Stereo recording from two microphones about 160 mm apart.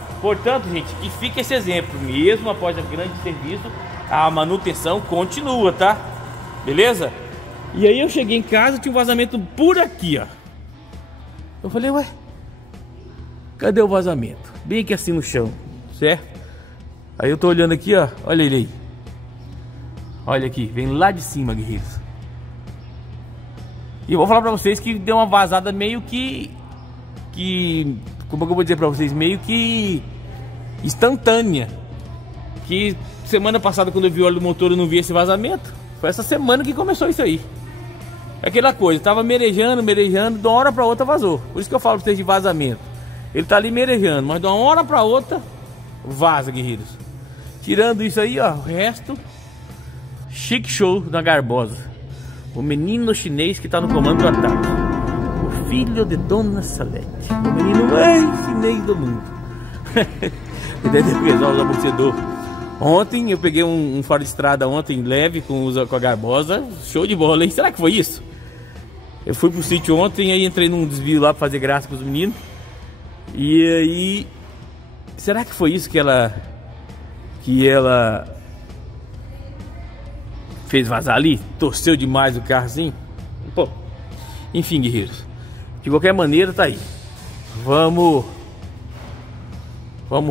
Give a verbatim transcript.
Portanto, gente, e fica esse exemplo, mesmo após o grande serviço, a manutenção continua, tá? Beleza? E aí eu cheguei em casa, tinha um vazamento por aqui, ó. Eu falei, ué, cadê o vazamento? Bem aqui assim no chão, certo? Aí eu tô olhando aqui, ó, olha ele aí. Olha aqui, vem lá de cima, guerreiros. E eu vou falar pra vocês que deu uma vazada meio que... Que... Como é que eu vou dizer pra vocês? Meio que... instantânea. Que semana passada, quando eu vi o óleo do motor, eu não vi esse vazamento. Foi essa semana que começou isso aí. Aquela coisa, tava merejando, merejando, de uma hora pra outra vazou. Por isso que eu falo pra vocês de vazamento. Ele tá ali merejando, mas de uma hora pra outra vaza, guerreiros. Tirando isso aí, ó, o resto chique show da Garbosa. O menino chinês que tá no comando do ataque. O filho de Dona Salete. O menino mais chinês do mundo. E daí depois os amortecedores. Ontem eu peguei um, um faro de estrada ontem leve com, com a Garbosa. Show de bola, hein? Será que foi isso? Eu fui pro sítio ontem, aí entrei num desvio lá pra fazer graça com os meninos. E aí... Será que foi isso que ela... Que ela... fez vazar ali? Torceu demais o carro assim? Pô. Enfim, guerreiros. De qualquer maneira, tá aí. Vamos... Vamos...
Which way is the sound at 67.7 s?
30° left (ahead or behind).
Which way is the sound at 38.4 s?
30° left (ahead or behind).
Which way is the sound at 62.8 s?
20° left (ahead or behind).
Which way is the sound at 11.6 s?
30° left (ahead or behind).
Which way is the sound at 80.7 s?
10° left (ahead or behind).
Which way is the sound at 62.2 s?
Centre (ahead or behind).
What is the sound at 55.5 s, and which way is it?
A man's voice, 10° left (ahead or behind).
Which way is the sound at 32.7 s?
40° left (ahead or behind).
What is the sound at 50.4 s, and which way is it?
A man's voice, 5° left (ahead or behind).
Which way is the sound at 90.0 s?
25° left (ahead or behind).